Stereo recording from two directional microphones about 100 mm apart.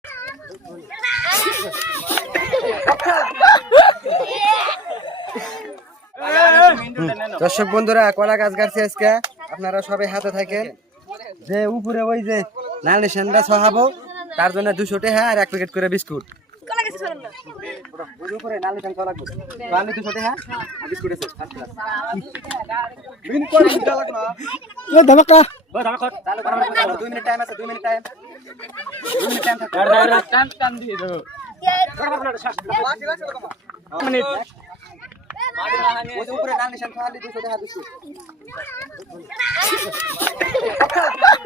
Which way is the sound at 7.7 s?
10° right (ahead or behind).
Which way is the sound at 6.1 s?
15° left (ahead or behind).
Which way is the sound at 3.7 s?
55° left (ahead or behind).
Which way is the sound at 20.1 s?
10° left (ahead or behind).